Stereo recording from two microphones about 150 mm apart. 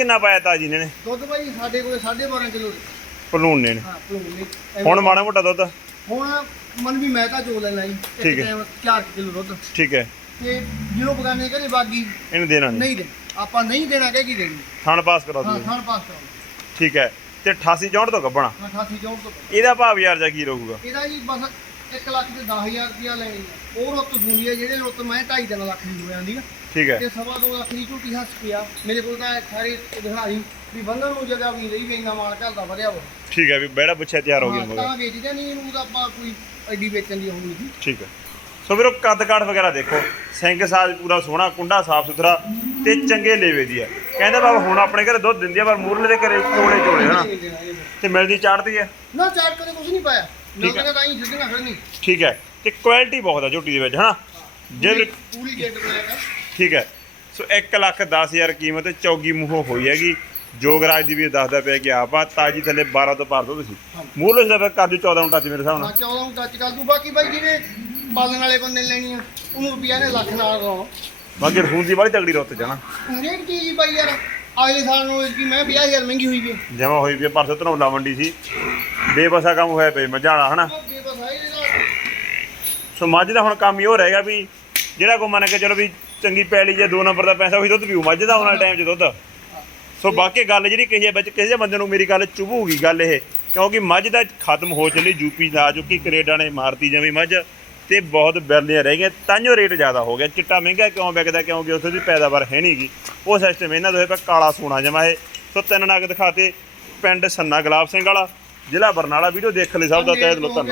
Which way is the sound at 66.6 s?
65° right (ahead or behind).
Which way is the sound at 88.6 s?
15° right (ahead or behind).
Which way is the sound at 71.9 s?
10° right (ahead or behind).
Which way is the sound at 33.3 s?
Centre (ahead or behind).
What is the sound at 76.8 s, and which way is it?
A man's voice, 5° right (ahead or behind).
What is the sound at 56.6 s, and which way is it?
A man's voice, 10° right (ahead or behind).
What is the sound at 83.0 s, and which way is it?
A man's voice, 10° right (ahead or behind).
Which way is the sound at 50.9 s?
20° left (ahead or behind).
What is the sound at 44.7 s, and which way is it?
A man's voice, centre (ahead or behind).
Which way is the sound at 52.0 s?
Centre (ahead or behind).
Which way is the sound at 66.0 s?
30° right (ahead or behind).